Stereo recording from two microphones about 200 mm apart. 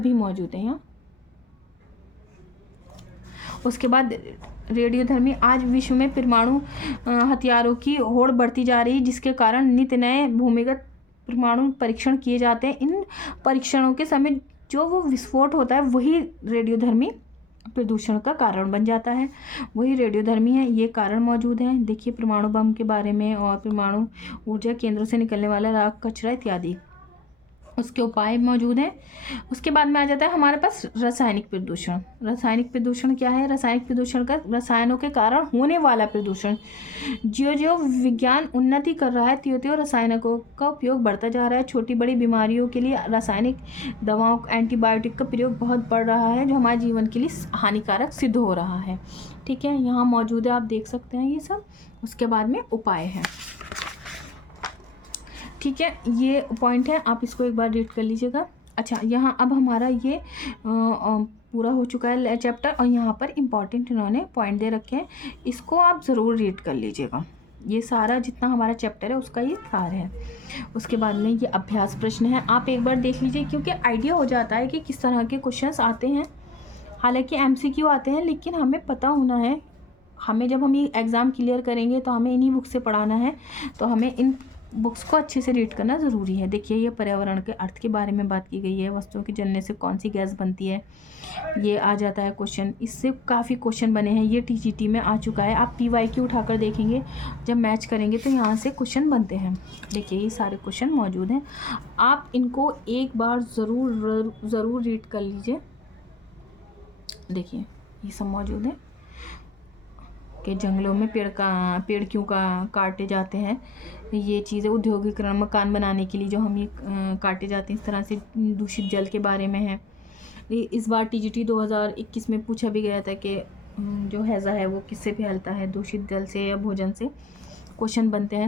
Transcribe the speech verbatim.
भी मौजूद है यहाँ। उसके बाद रेडियोधर्मी, आज विश्व में परमाणु हथियारों की होड़ बढ़ती जा रही है, जिसके कारण नित्य नए भूमिगत परमाणु परीक्षण किए जाते हैं। इन परीक्षणों के समय जो वो विस्फोट होता है वही रेडियोधर्मी प्रदूषण का कारण बन जाता है, वही रेडियोधर्मी है। ये कारण मौजूद हैं। देखिए परमाणु बम के बारे में और परमाणु ऊर्जा केंद्रों से निकलने वाला राख, कचरा इत्यादि, उसके उपाय मौजूद हैं। उसके बाद में आ जाता है हमारे पास रासायनिक प्रदूषण। रासायनिक प्रदूषण क्या है? रासायनिक प्रदूषण का रसायनों के कारण होने वाला प्रदूषण। ज्यो ज्यो विज्ञान उन्नति कर रहा है त्यों त्यों रासायनिकों का उपयोग बढ़ता जा रहा है। छोटी बड़ी बीमारियों के लिए रासायनिक दवाओं, एंटीबायोटिक का प्रयोग बहुत बढ़ रहा है, जो हमारे जीवन के लिए हानिकारक सिद्ध हो रहा है। ठीक है, यहाँ मौजूद है, आप देख सकते हैं ये सब। उसके बाद में उपाय है। ठीक है, ये पॉइंट है, आप इसको एक बार रीड कर लीजिएगा। अच्छा, यहाँ अब हमारा ये आ, आ, पूरा हो चुका है चैप्टर, और यहाँ पर इम्पॉर्टेंट इन्होंने पॉइंट दे रखे हैं, इसको आप ज़रूर रीड कर लीजिएगा। ये सारा जितना हमारा चैप्टर है उसका ये सार है। उसके बाद में ये अभ्यास प्रश्न है, आप एक बार देख लीजिए, क्योंकि आइडिया हो जाता है कि किस तरह के क्वेश्चंस आते हैं। हालांकि एमसीक्यू आते हैं, लेकिन हमें पता होना है, हमें जब हम ये एग्ज़ाम क्लियर करेंगे तो हमें इन्हीं बुक से पढ़ाना है, तो हमें इन बुक्स को अच्छे से रीड करना ज़रूरी है। देखिए ये पर्यावरण के अर्थ के बारे में बात की गई है, वस्तुओं के जलने से कौन सी गैस बनती है, ये आ जाता है क्वेश्चन। इससे काफ़ी क्वेश्चन बने हैं, ये टीजीटी में आ चुका है। आप पीवाईक्यू उठाकर देखेंगे, जब मैच करेंगे तो यहाँ से क्वेश्चन बनते हैं। देखिए ये सारे क्वेश्चन मौजूद हैं, आप इनको एक बार ज़रूर ज़रूर रीड कर लीजिए। देखिए ये सब मौजूद है कि जंगलों में पेड़ का पेड़ क्यों का काटे जाते हैं, ये चीज़ें औद्योगिकरण, मकान बनाने के लिए जो हम ये काटे जाते हैं, इस तरह से दूषित जल के बारे में है। इस बार टीजीटी दो हज़ार इक्कीस में पूछा भी गया था कि जो हैज़ा है वो किससे फैलता है, दूषित जल से या भोजन से, क्वेश्चन बनते हैं।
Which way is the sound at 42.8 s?
40° left (ahead or behind).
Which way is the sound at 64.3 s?
45° left (ahead or behind).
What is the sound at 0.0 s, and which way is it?
A woman's voice, 30° left (ahead or behind).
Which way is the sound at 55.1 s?
40° left (ahead or behind).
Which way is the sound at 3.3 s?
40° left (ahead or behind).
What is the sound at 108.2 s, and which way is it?
Speech, 35° left (ahead or behind).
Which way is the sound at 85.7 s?
40° left (ahead or behind).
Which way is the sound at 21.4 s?
40° left (ahead or behind).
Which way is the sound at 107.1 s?
25° left (ahead or behind).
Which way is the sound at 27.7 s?
40° left (ahead or behind).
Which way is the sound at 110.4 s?
40° left (ahead or behind).